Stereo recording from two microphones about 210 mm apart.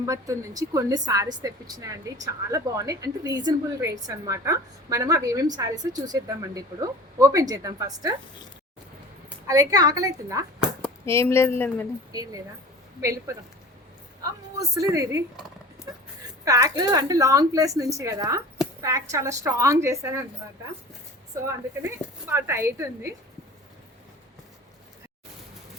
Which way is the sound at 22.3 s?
10° right (ahead or behind).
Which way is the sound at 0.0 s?
15° right (ahead or behind).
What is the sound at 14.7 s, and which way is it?
Speech, 15° right (ahead or behind).